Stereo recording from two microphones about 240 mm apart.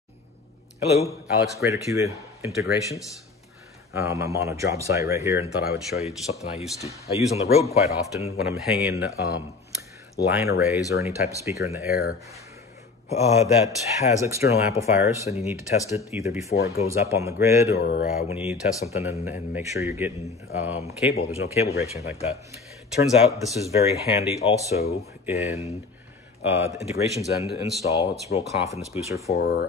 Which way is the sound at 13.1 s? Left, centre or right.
Left.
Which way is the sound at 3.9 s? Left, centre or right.
Centre.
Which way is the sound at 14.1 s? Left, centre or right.
Centre.